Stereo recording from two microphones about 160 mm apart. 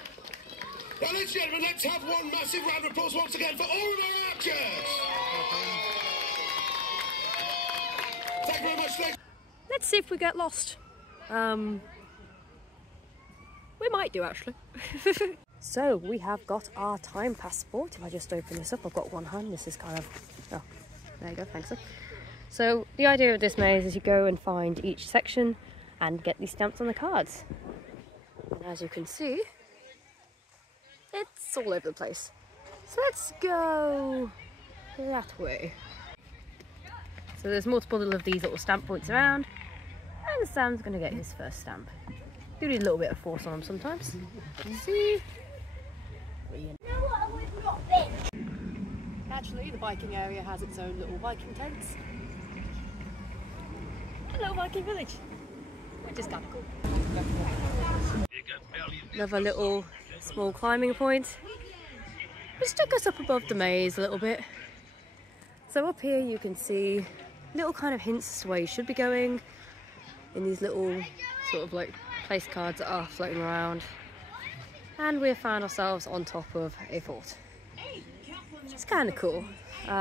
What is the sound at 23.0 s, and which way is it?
A woman's voice, 20° right (ahead or behind).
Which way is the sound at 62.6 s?
20° right (ahead or behind).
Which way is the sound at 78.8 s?
15° right (ahead or behind).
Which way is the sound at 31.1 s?
5° right (ahead or behind).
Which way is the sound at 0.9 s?
60° left (ahead or behind).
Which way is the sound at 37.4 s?
10° right (ahead or behind).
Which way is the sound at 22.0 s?
20° right (ahead or behind).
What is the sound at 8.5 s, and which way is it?
Speech, 55° left (ahead or behind).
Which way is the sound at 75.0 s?
10° right (ahead or behind).